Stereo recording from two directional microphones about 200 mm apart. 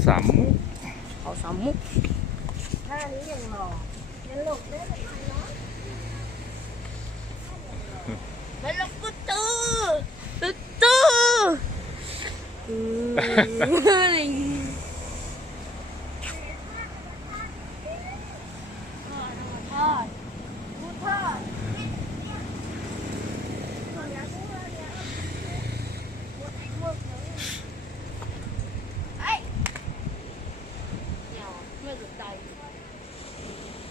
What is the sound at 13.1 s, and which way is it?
Speech, 5° left (ahead or behind).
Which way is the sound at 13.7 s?
15° right (ahead or behind).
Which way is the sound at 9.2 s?
Centre (ahead or behind).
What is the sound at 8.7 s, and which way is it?
Speech, centre (ahead or behind).